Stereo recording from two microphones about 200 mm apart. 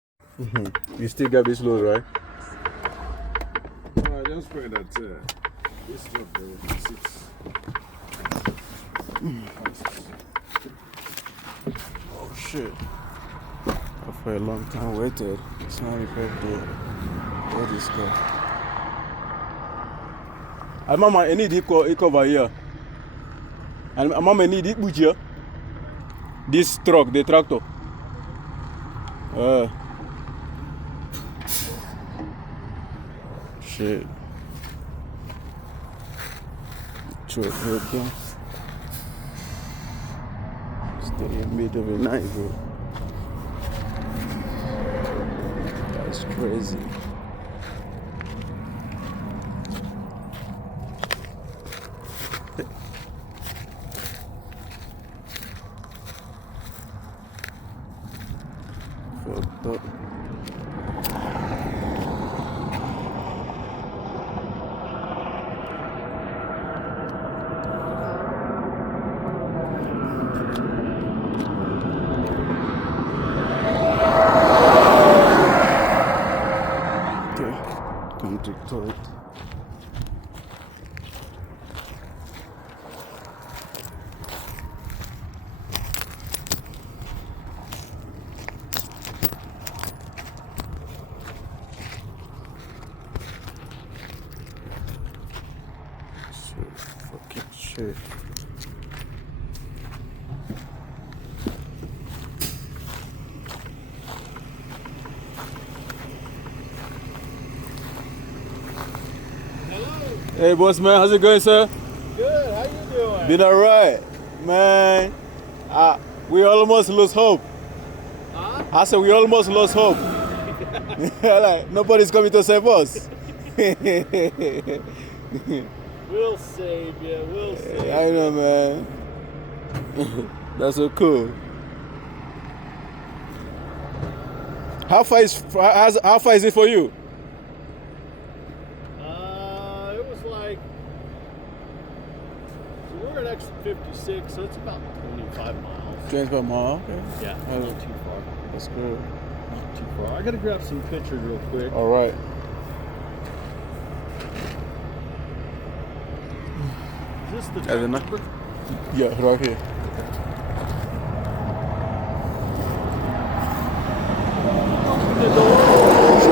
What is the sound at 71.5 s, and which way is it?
Vehicle, 90° right.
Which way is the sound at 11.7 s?
25° right (ahead or behind).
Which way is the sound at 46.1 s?
25° right (ahead or behind).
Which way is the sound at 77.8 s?
15° left (ahead or behind).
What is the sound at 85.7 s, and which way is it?
Keys jangling, 40° left (ahead or behind).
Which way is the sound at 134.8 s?
50° right (ahead or behind).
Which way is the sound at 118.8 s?
40° right (ahead or behind).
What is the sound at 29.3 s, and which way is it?
Speech, 35° right (ahead or behind).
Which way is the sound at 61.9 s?
25° right (ahead or behind).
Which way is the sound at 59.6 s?
25° right (ahead or behind).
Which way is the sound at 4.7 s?
10° right (ahead or behind).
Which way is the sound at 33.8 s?
50° right (ahead or behind).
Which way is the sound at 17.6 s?
90° right.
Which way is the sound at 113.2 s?
40° right (ahead or behind).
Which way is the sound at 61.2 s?
Centre (ahead or behind).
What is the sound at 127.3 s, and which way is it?
Speech, 35° right (ahead or behind).